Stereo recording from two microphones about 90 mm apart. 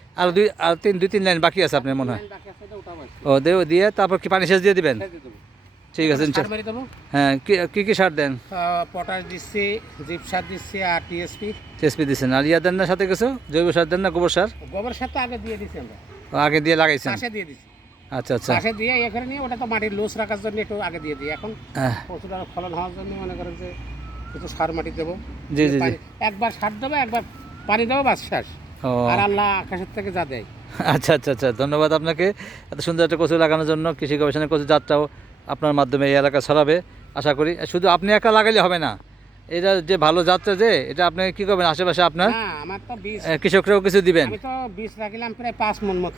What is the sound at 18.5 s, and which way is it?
Speech, 45° left (ahead or behind).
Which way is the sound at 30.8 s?
Centre (ahead or behind).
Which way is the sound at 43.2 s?
Centre (ahead or behind).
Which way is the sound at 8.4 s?
45° left (ahead or behind).